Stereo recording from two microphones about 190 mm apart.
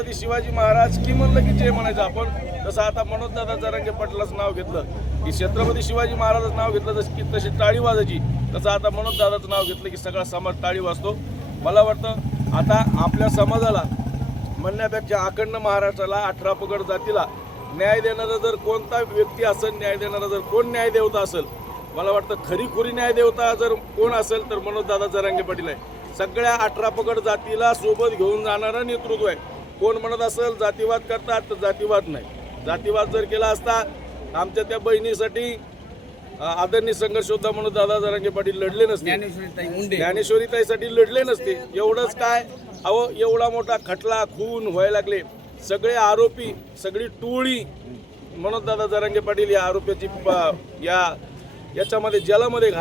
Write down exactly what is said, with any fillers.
शिवाजी महाराज की म्हणलं की जय म्हणायचं आपण, तसं आता मनोजदादा जरांगे पाटलाचं नाव घेतलं की छत्रपती शिवाजी महाराजाचं नाव घेतलं जसं की तशी टाळी वाजायची, तसं आता मनोजदादाचं नाव घेतलं की सगळा समाज टाळी वाजतो. मला वाटतं आता आपल्या समाजाला म्हणण्यापेक्षा अखंड महाराष्ट्राला अठरा पगड जातीला न्याय देणारा जर कोणता व्यक्ती असेल, न्याय देणारा जर कोण न्याय देवता असेल, मला वाटतं खरीखुरी न्याय देवता जर कोण असेल तर मनोजदादा जरांगे पाटील आहे. सगळ्या अठरा पगड जातीला सोबत घेऊन जाणारा नेतृत्व आहे. कोण म्हणत असेल जातीवाद करतात तर जातीवाद नाही. जातीवाद जर केला असता आमच्या त्या बहिणीसाठी आदरणीय संघर्ष योद्धा म्हणून दादा जरांगे पाटील लढले नसते, ज्ञानेश्वरीताईसाठी लढले नसते. एवढंच काय, अहो एवढा मोठा खटला खून व्हायला लागले, सगळे आरोपी सगळी टोळी मनोज दादा जरांगे पाटील या आरोपीची या याच्यामध्ये जलामध्ये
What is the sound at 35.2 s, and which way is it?
A man's voice, centre (ahead or behind).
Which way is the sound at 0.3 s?
5° left (ahead or behind).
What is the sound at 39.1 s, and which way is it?
Speech, 60° left (ahead or behind).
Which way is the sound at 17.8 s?
5° left (ahead or behind).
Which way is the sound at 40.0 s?
Centre (ahead or behind).